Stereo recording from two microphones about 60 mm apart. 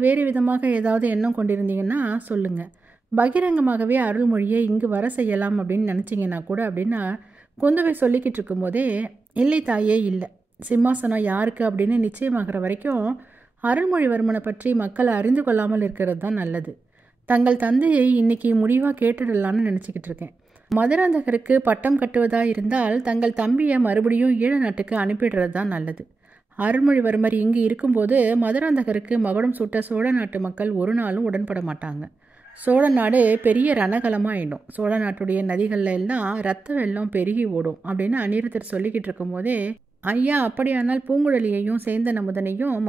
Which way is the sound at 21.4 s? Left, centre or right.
Right.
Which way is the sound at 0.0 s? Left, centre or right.
Right.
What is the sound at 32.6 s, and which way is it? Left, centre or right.
A woman's voice, right.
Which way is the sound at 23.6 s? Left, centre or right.
Right.